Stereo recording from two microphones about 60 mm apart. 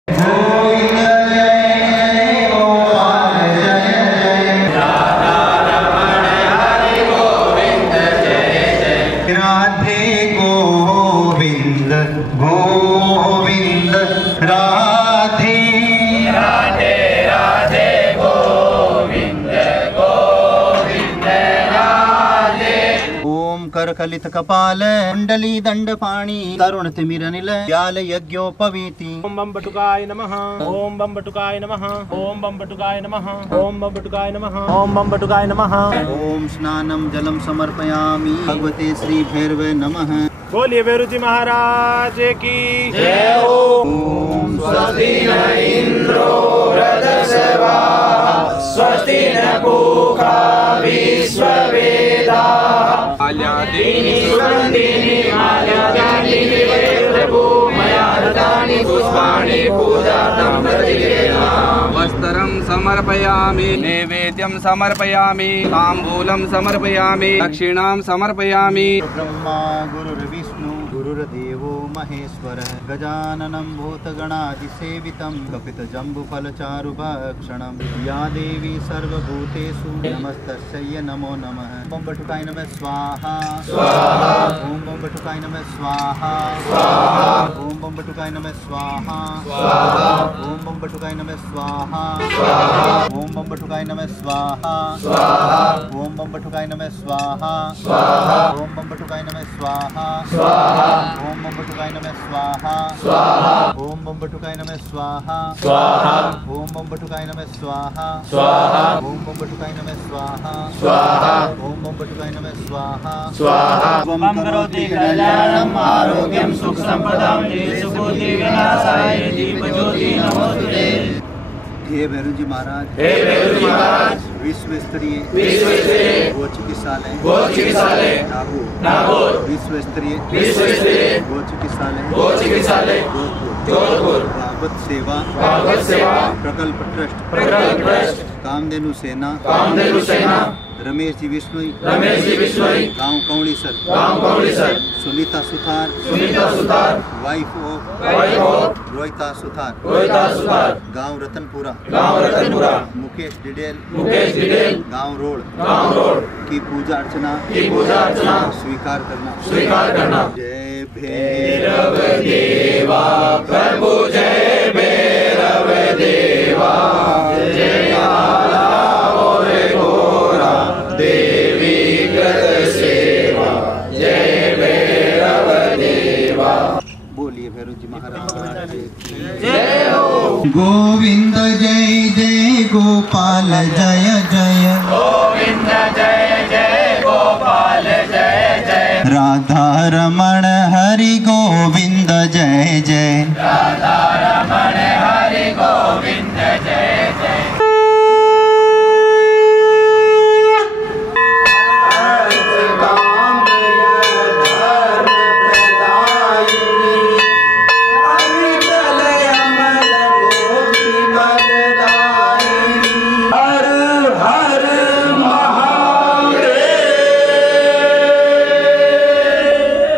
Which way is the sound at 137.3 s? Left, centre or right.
Left.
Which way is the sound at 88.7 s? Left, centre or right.
Centre.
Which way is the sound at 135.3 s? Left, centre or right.
Left.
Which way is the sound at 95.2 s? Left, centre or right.
Centre.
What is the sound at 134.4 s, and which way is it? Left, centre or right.
Speech, centre.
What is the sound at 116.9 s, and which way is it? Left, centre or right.
Speech, centre.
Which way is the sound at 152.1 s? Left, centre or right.
Right.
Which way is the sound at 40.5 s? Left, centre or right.
Right.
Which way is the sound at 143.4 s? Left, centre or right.
Centre.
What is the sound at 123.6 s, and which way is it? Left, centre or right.
Chant, left.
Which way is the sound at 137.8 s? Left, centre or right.
Centre.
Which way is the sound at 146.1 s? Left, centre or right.
Left.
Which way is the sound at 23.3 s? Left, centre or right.
Centre.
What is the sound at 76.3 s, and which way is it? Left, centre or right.
Speech, centre.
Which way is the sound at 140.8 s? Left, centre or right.
Centre.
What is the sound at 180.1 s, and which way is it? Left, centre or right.
Music, centre.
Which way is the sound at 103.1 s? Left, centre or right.
Centre.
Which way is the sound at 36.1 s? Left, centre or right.
Centre.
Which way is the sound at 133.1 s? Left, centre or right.
Left.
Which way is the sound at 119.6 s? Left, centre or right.
Centre.